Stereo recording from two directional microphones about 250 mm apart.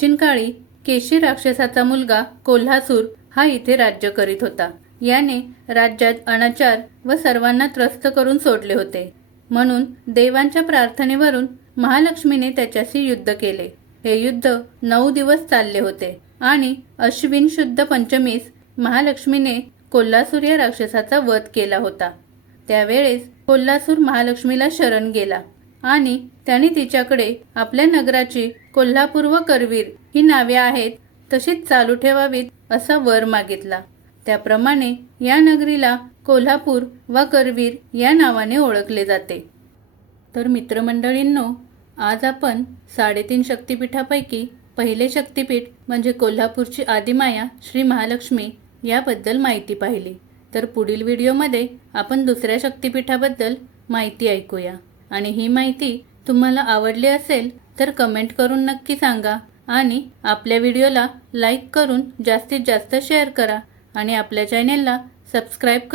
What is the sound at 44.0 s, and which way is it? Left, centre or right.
A woman's voice, right.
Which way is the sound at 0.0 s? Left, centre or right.
Right.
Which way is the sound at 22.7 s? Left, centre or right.
Right.